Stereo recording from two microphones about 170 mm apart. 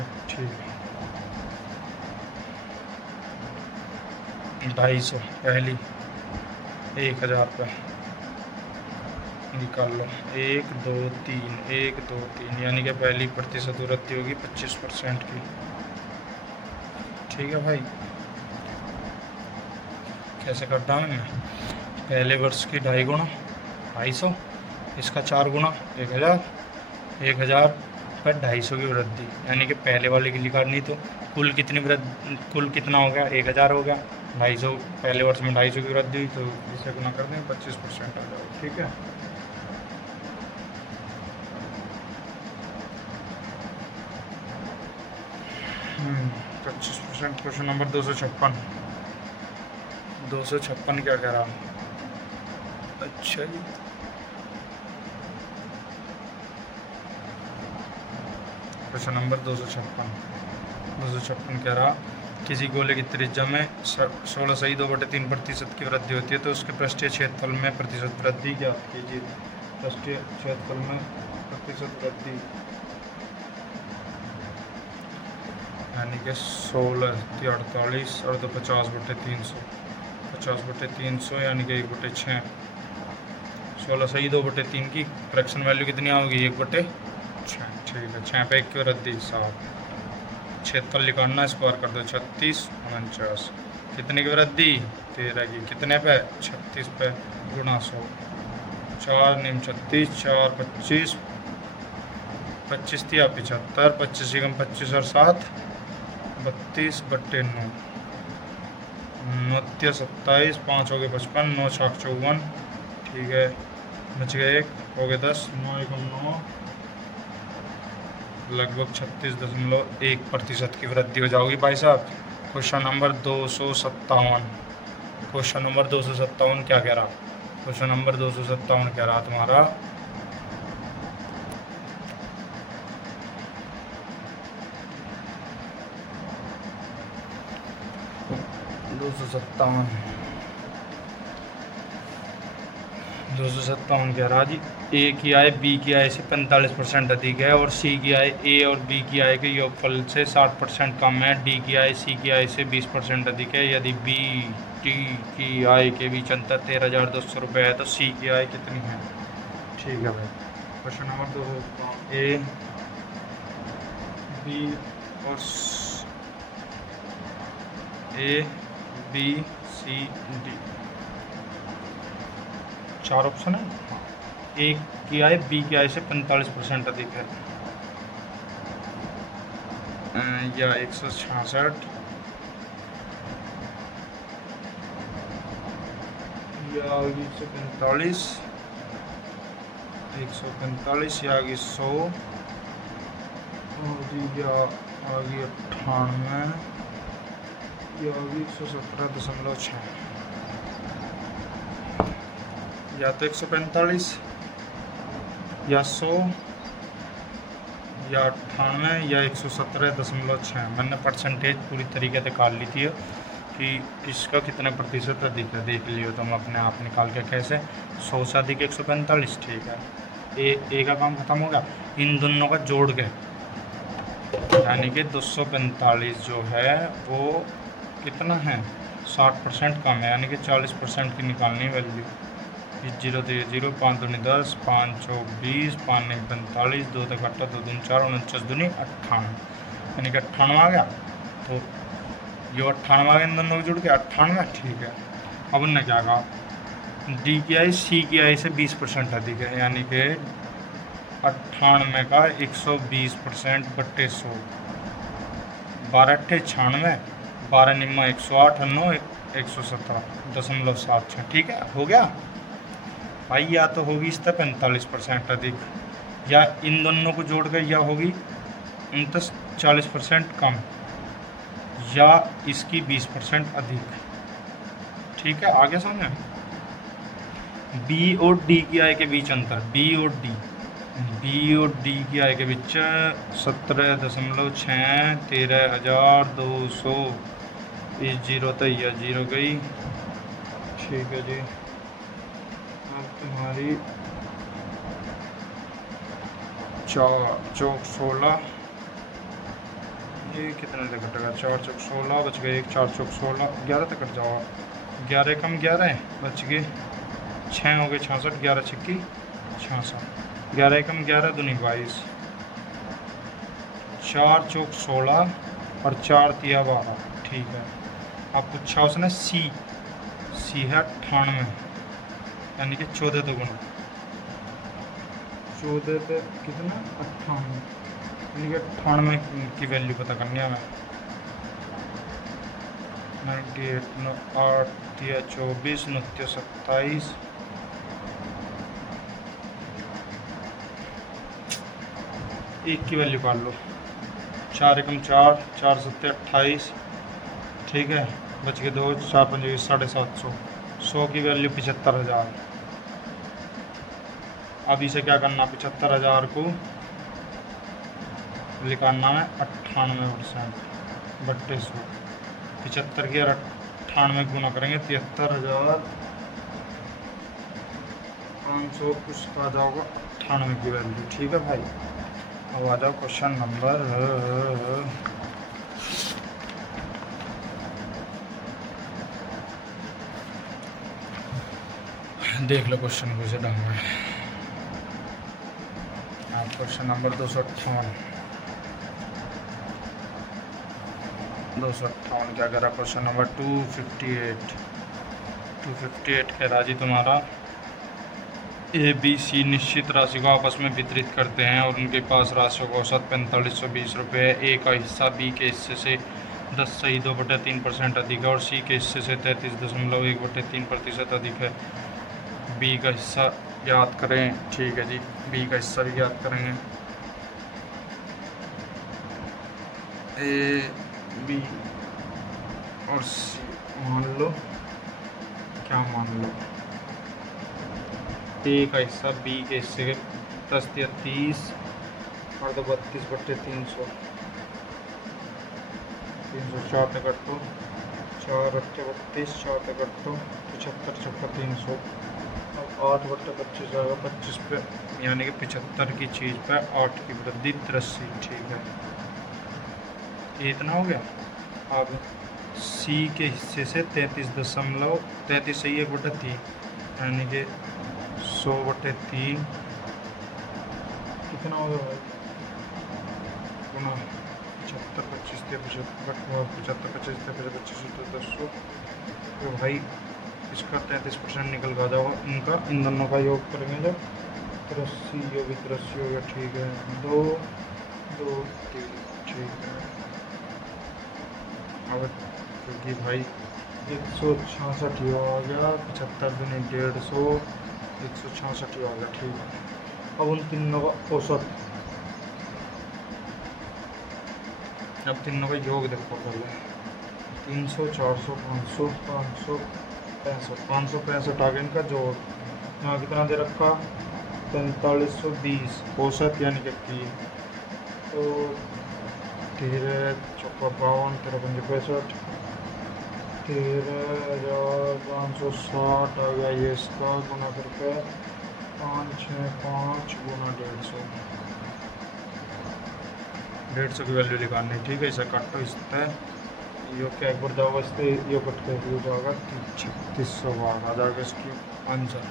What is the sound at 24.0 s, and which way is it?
A man's voice, 65° right (ahead or behind).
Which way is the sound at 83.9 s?
80° right.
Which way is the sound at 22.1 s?
70° right (ahead or behind).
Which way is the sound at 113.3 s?
90° right.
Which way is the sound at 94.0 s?
80° right.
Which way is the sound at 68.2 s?
70° right (ahead or behind).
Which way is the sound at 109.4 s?
80° right.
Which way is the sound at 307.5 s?
60° right (ahead or behind).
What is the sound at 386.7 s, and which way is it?
Speech, 70° right (ahead or behind).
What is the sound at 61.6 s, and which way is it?
A man's voice, 80° right.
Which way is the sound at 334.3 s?
55° right (ahead or behind).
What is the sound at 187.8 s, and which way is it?
Speech, 70° right (ahead or behind).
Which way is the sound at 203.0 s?
70° right (ahead or behind).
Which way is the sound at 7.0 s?
70° right (ahead or behind).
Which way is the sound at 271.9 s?
55° right (ahead or behind).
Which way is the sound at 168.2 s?
75° right (ahead or behind).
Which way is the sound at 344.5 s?
50° right (ahead or behind).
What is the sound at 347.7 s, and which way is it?
Speech, 50° right (ahead or behind).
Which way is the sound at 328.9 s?
70° right (ahead or behind).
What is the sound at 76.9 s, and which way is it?
Speech, 85° right.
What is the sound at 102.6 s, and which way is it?
A man's voice, 90° right.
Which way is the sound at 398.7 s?
55° right (ahead or behind).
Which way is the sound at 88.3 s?
80° right.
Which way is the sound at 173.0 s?
45° right (ahead or behind).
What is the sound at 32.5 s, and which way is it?
Speech, 60° right (ahead or behind).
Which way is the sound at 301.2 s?
60° right (ahead or behind).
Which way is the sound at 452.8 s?
65° right (ahead or behind).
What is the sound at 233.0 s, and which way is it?
A man's voice, 55° right (ahead or behind).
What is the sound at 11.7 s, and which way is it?
Speech, 70° right (ahead or behind).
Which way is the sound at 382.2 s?
85° right.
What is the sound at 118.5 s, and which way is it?
Speech, 80° right.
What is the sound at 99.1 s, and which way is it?
Speech, 80° right.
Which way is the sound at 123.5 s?
75° right (ahead or behind).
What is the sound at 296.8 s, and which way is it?
Speech, 65° right (ahead or behind).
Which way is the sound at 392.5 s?
65° right (ahead or behind).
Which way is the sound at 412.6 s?
55° right (ahead or behind).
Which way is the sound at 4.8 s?
70° right (ahead or behind).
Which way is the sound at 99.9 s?
90° right.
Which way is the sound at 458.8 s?
65° right (ahead or behind).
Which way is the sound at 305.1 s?
60° right (ahead or behind).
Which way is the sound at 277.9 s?
50° right (ahead or behind).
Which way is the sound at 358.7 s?
60° right (ahead or behind).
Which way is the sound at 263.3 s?
60° right (ahead or behind).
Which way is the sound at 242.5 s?
70° right (ahead or behind).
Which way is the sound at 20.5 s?
75° right (ahead or behind).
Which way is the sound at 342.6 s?
55° right (ahead or behind).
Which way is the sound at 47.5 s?
80° right.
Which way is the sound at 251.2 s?
60° right (ahead or behind).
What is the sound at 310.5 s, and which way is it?
Speech, 60° right (ahead or behind).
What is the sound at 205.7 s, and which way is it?
Speech, 70° right (ahead or behind).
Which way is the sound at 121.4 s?
75° right (ahead or behind).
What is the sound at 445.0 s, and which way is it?
Speech, 65° right (ahead or behind).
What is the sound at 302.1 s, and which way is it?
Speech, 60° right (ahead or behind).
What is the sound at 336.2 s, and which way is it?
Speech, 60° right (ahead or behind).